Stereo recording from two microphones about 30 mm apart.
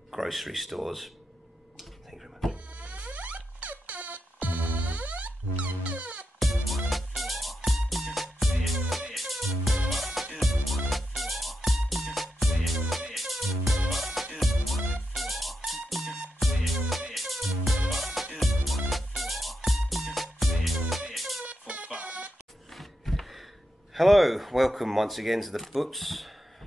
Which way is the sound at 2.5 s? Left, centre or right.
Right.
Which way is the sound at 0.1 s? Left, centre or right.
Centre.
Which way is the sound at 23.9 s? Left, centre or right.
Centre.